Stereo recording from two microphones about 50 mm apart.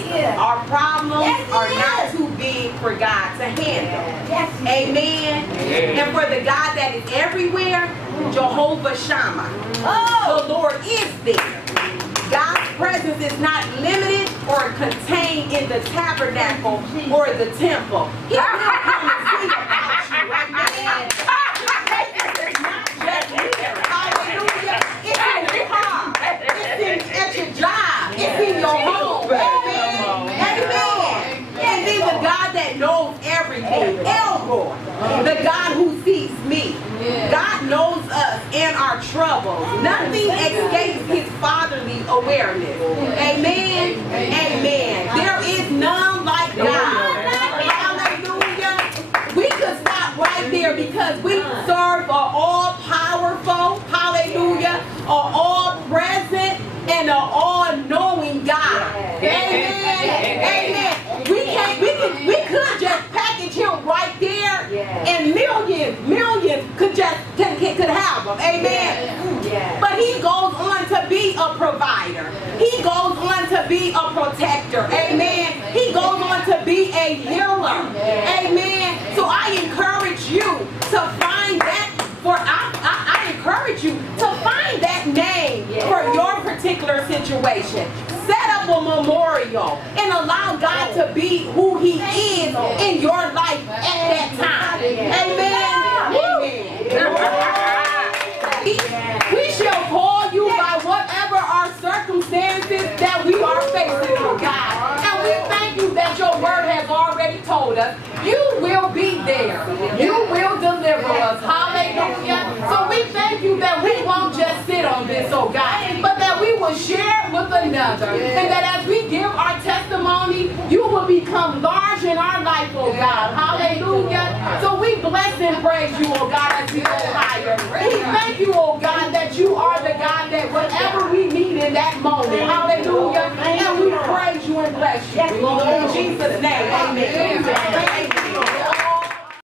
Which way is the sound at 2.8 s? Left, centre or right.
Centre.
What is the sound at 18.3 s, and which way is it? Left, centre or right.
Snicker, left.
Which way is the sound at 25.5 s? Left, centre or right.
Centre.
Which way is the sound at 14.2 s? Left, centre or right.
Left.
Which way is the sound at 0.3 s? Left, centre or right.
Centre.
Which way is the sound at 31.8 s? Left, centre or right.
Centre.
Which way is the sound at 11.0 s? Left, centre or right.
Left.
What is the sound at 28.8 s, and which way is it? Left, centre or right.
Chatter, centre.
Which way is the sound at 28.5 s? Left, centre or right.
Left.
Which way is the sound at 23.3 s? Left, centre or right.
Centre.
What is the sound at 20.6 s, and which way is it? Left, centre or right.
Clapping, left.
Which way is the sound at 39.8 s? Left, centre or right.
Centre.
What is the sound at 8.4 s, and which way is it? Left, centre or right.
Speech, centre.